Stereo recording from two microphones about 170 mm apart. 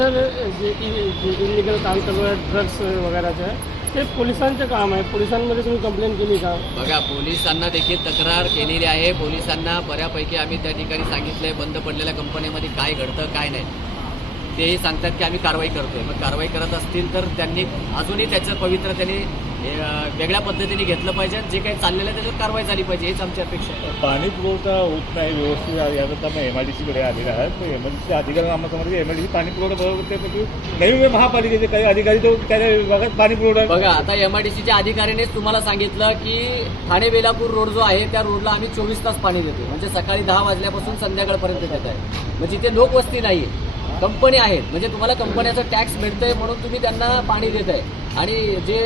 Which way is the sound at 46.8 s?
35° left (ahead or behind).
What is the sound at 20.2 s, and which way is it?
Speech, 15° left (ahead or behind).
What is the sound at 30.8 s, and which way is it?
Speech, 60° left (ahead or behind).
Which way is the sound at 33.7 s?
35° left (ahead or behind).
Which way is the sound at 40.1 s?
35° left (ahead or behind).